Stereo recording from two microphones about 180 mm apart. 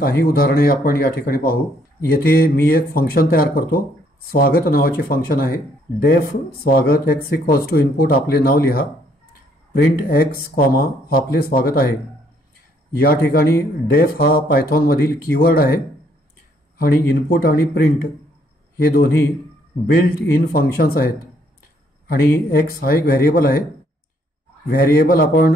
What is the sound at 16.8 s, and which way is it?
A man's voice, 55° left (ahead or behind).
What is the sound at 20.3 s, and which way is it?
Speech, 55° left (ahead or behind).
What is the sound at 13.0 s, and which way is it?
Speech, 55° left (ahead or behind).